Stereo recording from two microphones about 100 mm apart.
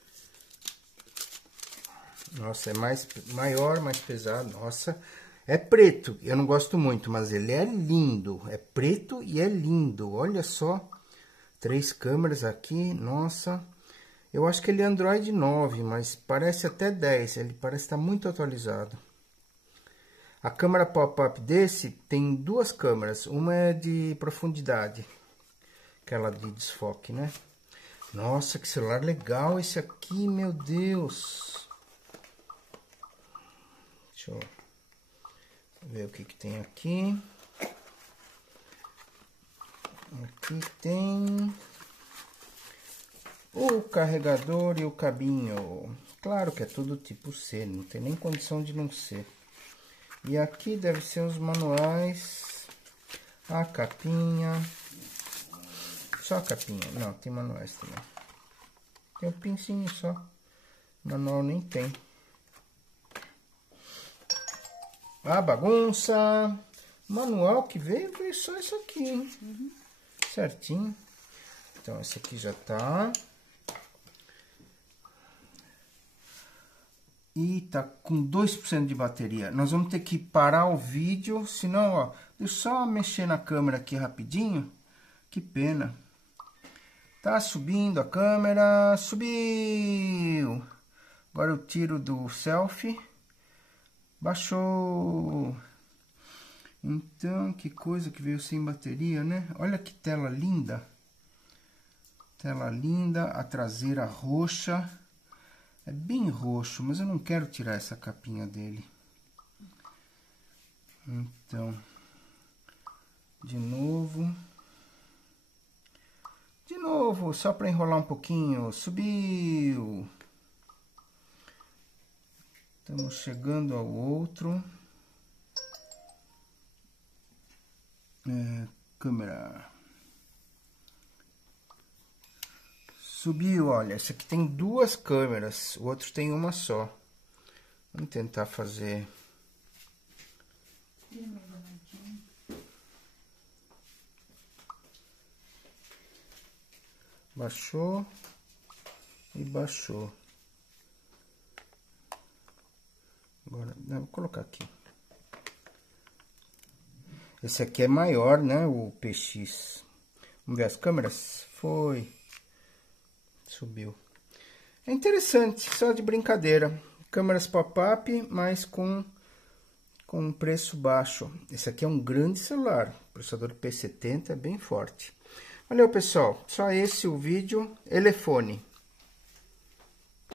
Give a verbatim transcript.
Nossa, é mais maior, mais pesado. Nossa, é preto. Eu não gosto muito, mas ele é lindo. É preto e é lindo. Olha só. Três câmeras aqui. Nossa. Eu acho que ele é Android nove, mas parece até dez. Ele parece estar muito atualizado. A câmera pop-up desse tem duas câmeras. Uma é de profundidade. Aquela de desfoque, né? Nossa, que celular legal esse aqui, meu Deus. Deixa eu ver o que que tem aqui. Aqui tem o carregador e o cabinho. Claro que é tudo tipo C, não tem nem condição de não ser. E aqui deve ser os manuais, a capinha. Só a capinha, não, tem manuais também. Tem um pincinho só, manual nem tem. A bagunça, manual que veio, veio só isso aqui, hein? Uhum. Certinho. Então, esse aqui já tá. E tá com dois por cento de bateria. Nós vamos ter que parar o vídeo, senão, ó, deixa eu só mexer na câmera aqui rapidinho. Que pena. Tá subindo a câmera, subiu. Agora eu tiro do selfie. Baixou. Então, que coisa que veio sem bateria, né? Olha que tela linda. Tela linda, a traseira roxa. É bem roxo, mas eu não quero tirar essa capinha dele. Então, de novo. De novo, só para enrolar um pouquinho. Subiu. Estamos chegando ao outro. É, câmera. Subiu, olha. Esse aqui tem duas câmeras. O outro tem uma só. Vamos tentar fazer. Baixou. E baixou. Agora, não, vou colocar aqui. Esse aqui é maior, né? O P X. Vamos ver as câmeras? Foi. Subiu. É interessante, só de brincadeira. Câmeras pop-up, mas com, com um preço baixo. Esse aqui é um grande celular. O processador P setenta é bem forte. Valeu, pessoal. Só esse o vídeo. Elefone.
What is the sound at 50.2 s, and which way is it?
Speech, 20° right (ahead or behind).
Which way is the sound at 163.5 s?
10° left (ahead or behind).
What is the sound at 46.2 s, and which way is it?
Speech, 20° right (ahead or behind).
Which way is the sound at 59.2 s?
15° right (ahead or behind).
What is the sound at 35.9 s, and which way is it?
Speech, 5° right (ahead or behind).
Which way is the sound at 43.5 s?
30° right (ahead or behind).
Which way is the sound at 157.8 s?
25° left (ahead or behind).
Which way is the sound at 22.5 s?
25° right (ahead or behind).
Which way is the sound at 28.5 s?
5° right (ahead or behind).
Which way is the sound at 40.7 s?
30° right (ahead or behind).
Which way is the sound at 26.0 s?
20° right (ahead or behind).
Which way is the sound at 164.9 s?
10° left (ahead or behind).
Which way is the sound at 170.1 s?
25° left (ahead or behind).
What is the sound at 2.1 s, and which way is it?
Shuffling cards, centre (ahead or behind).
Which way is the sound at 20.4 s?
25° right (ahead or behind).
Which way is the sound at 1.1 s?
Centre (ahead or behind).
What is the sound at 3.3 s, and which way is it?
Speech, 25° right (ahead or behind).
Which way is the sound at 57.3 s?
15° right (ahead or behind).